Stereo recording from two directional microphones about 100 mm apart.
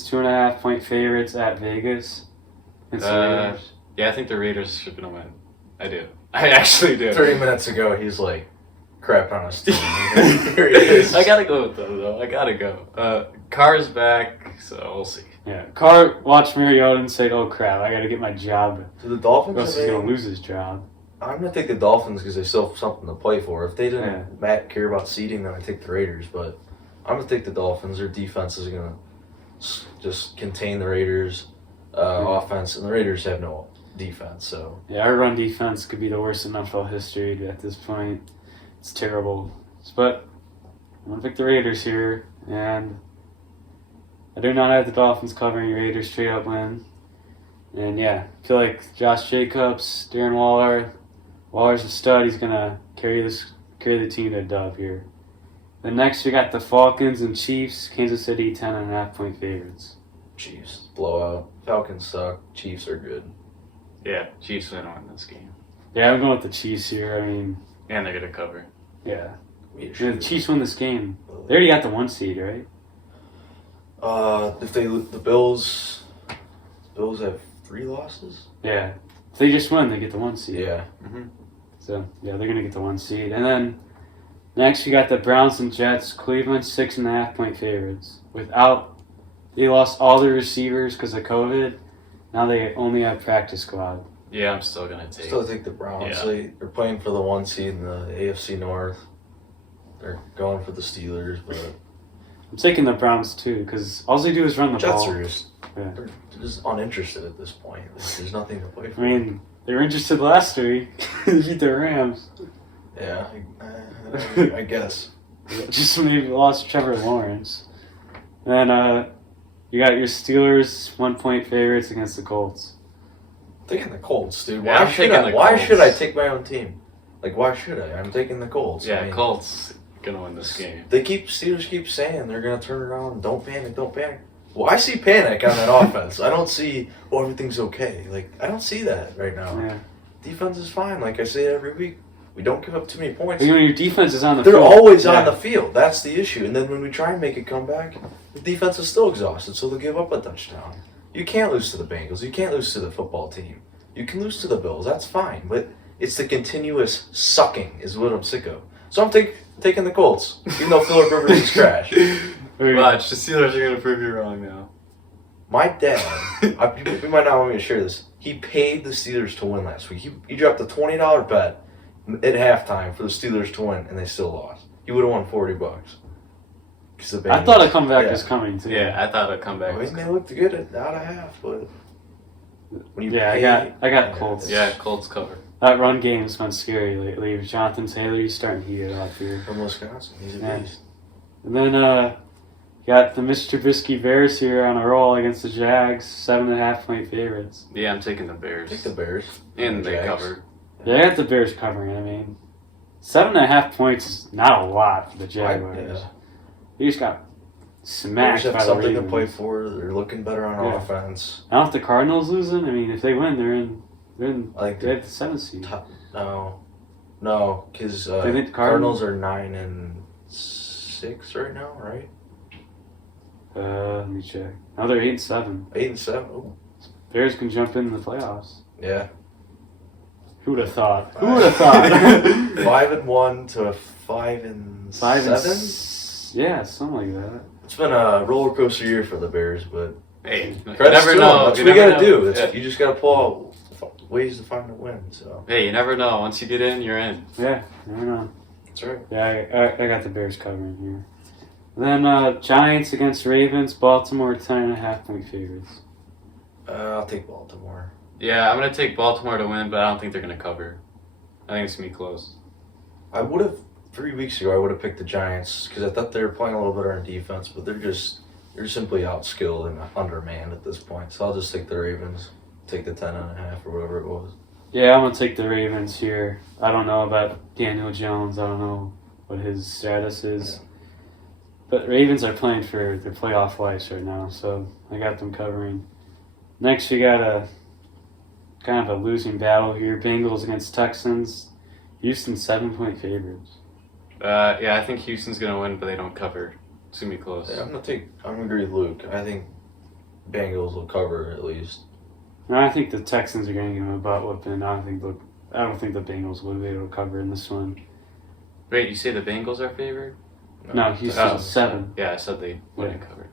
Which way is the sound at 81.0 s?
15° right (ahead or behind).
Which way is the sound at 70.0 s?
45° right (ahead or behind).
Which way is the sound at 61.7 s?
15° left (ahead or behind).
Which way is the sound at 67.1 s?
45° right (ahead or behind).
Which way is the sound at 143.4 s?
50° right (ahead or behind).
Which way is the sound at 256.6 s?
15° left (ahead or behind).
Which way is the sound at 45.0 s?
50° right (ahead or behind).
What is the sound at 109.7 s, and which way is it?
Speech, 45° right (ahead or behind).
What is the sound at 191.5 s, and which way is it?
Speech, 45° right (ahead or behind).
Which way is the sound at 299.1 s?
15° left (ahead or behind).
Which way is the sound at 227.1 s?
45° right (ahead or behind).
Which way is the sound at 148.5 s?
15° left (ahead or behind).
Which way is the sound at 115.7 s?
50° right (ahead or behind).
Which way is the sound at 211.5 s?
50° right (ahead or behind).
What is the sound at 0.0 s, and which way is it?
Speech, 50° right (ahead or behind).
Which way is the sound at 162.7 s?
15° right (ahead or behind).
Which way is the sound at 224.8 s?
45° right (ahead or behind).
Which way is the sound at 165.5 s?
15° left (ahead or behind).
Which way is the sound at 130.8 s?
15° left (ahead or behind).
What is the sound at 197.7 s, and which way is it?
Speech, 15° right (ahead or behind).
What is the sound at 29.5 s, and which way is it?
Speech, 15° left (ahead or behind).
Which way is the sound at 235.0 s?
50° right (ahead or behind).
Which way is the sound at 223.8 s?
45° right (ahead or behind).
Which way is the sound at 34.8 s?
50° right (ahead or behind).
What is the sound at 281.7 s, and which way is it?
Speech, 45° right (ahead or behind).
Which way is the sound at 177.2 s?
45° right (ahead or behind).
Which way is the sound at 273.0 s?
15° left (ahead or behind).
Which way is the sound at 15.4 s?
50° right (ahead or behind).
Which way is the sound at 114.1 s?
50° right (ahead or behind).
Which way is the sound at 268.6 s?
15° left (ahead or behind).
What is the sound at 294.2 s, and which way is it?
Speech, 15° right (ahead or behind).